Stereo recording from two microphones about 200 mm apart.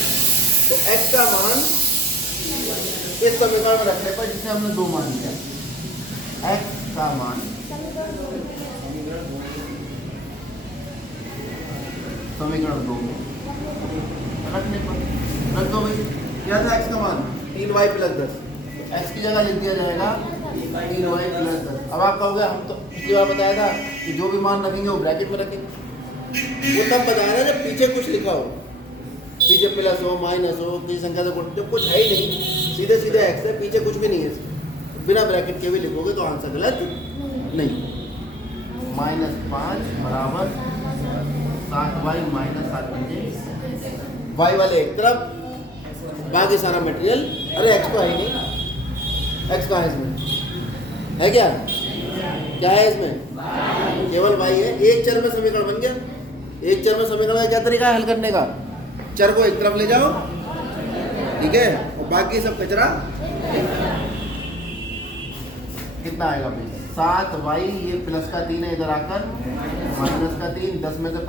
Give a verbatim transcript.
तो x का मान इस समीकरण में रखने पर जिसे हमने दो मान लिया, x का मान समीकरण दो में रखने पर रख दो भाई। क्या था x का मान? तीन वाई प्लस दस। तो x की जगह लिख दिया जाएगा तीन वाई प्लस दस। अब आप कहोगे हम तो पिछली बार बताया था कि जो भी मान रखेंगे वो ब्रैकेट में रखेंगे। वो तब बताया ना जब पीछे कुछ लिखा हो, पीछे प्लस हो माइनस हो किसी संख्या से, जब कुछ है ही नहीं, सीधे सीधे एक्स है, पीछे कुछ भी नहीं है, बिना ब्रैकेट के भी लिखोगे तो आंसर गलत नहीं। माइनस पाँच बराबर सात वाई माइनस सात पंजे वाई वाले एक तरफ, बाकी सारा मटेरियल। अरे एक्स तो है ही नहीं, एक्स कहाँ है इसमें? है क्या? क्या है इसमें? केवल वाई है। एक चर में समीकरण बन गया। एक चर में समीकरण का क्या तरीका है हल करने का? चर को एक तरफ ले जाओ, ठीक है, और बाकी सब कचरा। कितना आएगा भाई? सात वाई, ये प्लस का तीन है, इधर आकर माइनस का तीन, दस में से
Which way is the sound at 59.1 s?
45° right (ahead or behind).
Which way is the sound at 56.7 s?
30° left (ahead or behind).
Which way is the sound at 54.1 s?
35° left (ahead or behind).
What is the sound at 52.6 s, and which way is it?
A man's voice, 30° left (ahead or behind).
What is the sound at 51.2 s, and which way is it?
A man's voice, 30° left (ahead or behind).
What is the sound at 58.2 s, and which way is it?
A man's voice, 15° right (ahead or behind).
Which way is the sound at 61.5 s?
50° right (ahead or behind).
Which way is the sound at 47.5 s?
25° left (ahead or behind).